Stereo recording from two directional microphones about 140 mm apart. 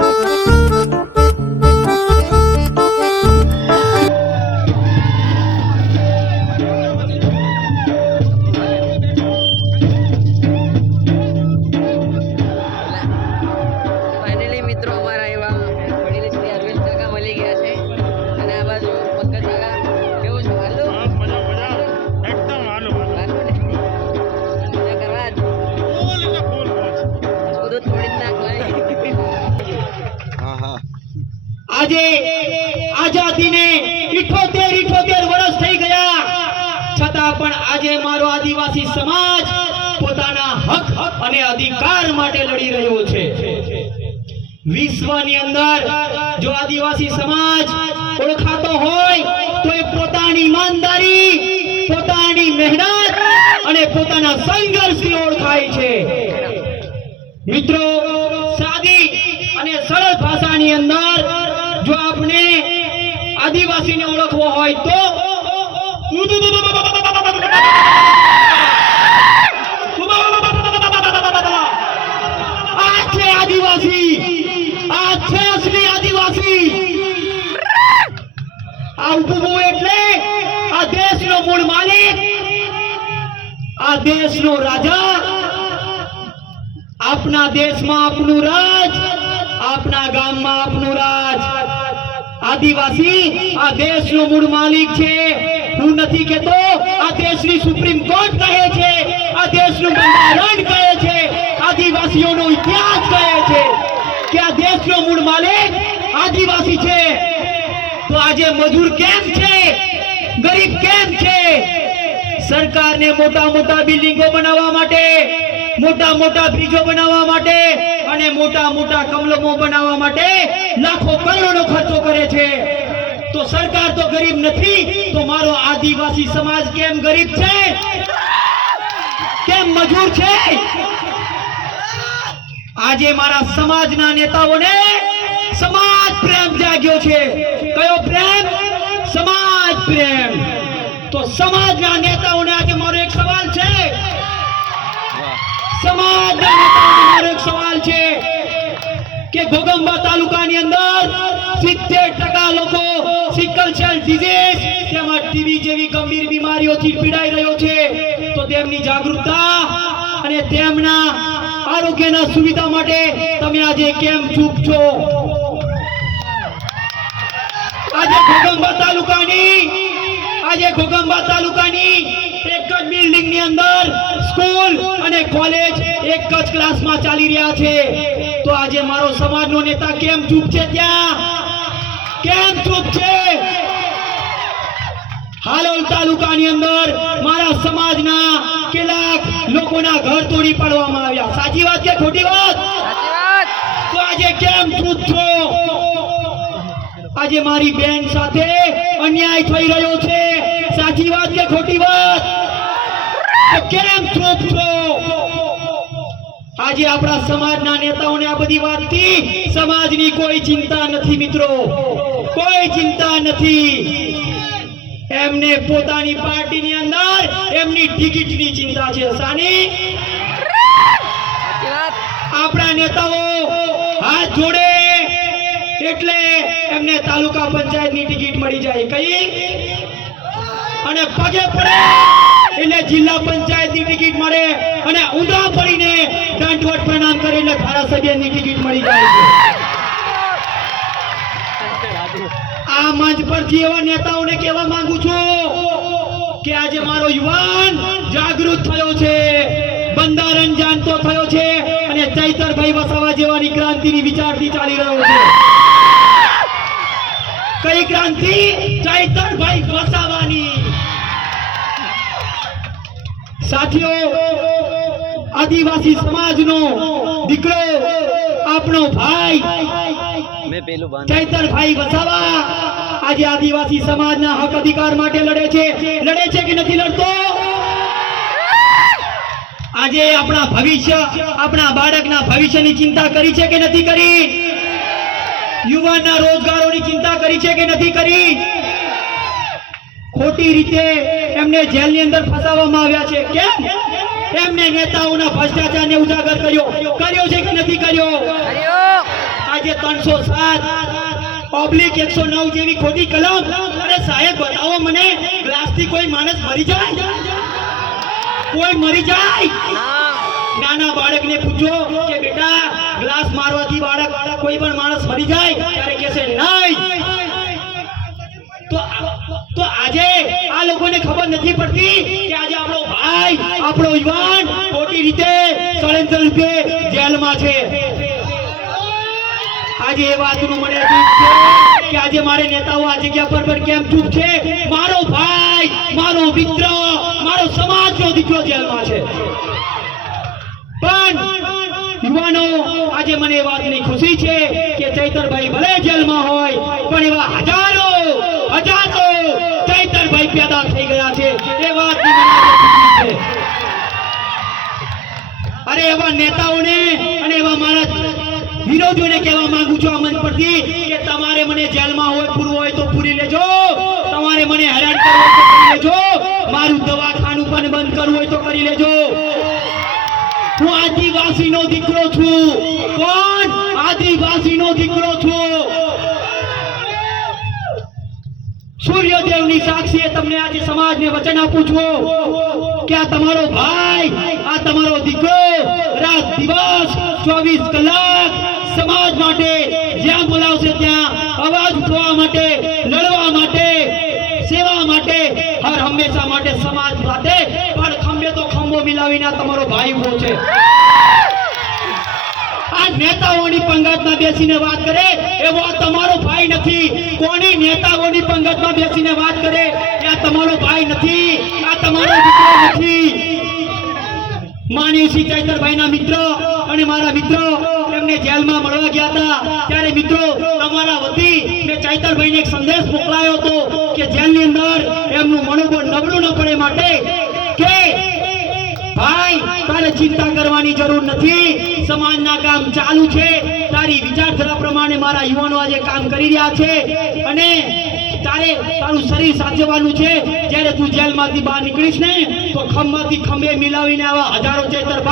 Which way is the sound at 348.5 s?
30° left (ahead or behind).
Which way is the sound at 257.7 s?
40° left (ahead or behind).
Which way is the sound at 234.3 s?
40° left (ahead or behind).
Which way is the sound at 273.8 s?
35° left (ahead or behind).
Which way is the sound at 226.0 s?
40° left (ahead or behind).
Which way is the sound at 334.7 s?
30° left (ahead or behind).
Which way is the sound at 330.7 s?
20° right (ahead or behind).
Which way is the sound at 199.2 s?
35° left (ahead or behind).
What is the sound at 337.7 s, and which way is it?
Speech, 30° left (ahead or behind).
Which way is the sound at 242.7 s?
35° left (ahead or behind).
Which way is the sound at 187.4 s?
45° left (ahead or behind).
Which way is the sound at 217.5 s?
30° left (ahead or behind).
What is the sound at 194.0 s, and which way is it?
A man's voice, 35° left (ahead or behind).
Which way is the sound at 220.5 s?
15° right (ahead or behind).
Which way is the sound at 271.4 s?
35° left (ahead or behind).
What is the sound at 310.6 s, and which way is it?
A man's voice, 30° left (ahead or behind).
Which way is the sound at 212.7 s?
35° left (ahead or behind).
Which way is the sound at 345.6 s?
30° left (ahead or behind).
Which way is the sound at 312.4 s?
30° left (ahead or behind).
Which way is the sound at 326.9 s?
30° left (ahead or behind).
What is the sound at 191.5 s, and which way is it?
A man's voice, 40° left (ahead or behind).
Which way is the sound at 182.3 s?
40° left (ahead or behind).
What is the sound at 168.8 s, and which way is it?
A man's voice, 40° left (ahead or behind).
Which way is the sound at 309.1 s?
30° left (ahead or behind).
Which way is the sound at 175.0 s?
35° left (ahead or behind).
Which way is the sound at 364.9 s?
15° right (ahead or behind).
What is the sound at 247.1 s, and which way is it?
Speech, 35° left (ahead or behind).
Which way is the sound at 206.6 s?
35° left (ahead or behind).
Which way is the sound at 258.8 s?
35° left (ahead or behind).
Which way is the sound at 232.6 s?
35° left (ahead or behind).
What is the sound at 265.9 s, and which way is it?
A man's voice, 35° left (ahead or behind).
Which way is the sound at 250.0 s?
35° left (ahead or behind).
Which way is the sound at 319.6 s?
35° left (ahead or behind).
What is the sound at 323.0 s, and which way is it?
A man's voice, 30° left (ahead or behind).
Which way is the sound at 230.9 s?
35° left (ahead or behind).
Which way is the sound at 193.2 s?
5° right (ahead or behind).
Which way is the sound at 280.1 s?
30° right (ahead or behind).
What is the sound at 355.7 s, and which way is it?
A man's voice, 35° left (ahead or behind).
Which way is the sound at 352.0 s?
15° right (ahead or behind).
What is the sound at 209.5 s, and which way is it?
A man's voice, 35° left (ahead or behind).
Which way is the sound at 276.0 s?
35° left (ahead or behind).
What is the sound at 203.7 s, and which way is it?
A man's voice, 40° left (ahead or behind).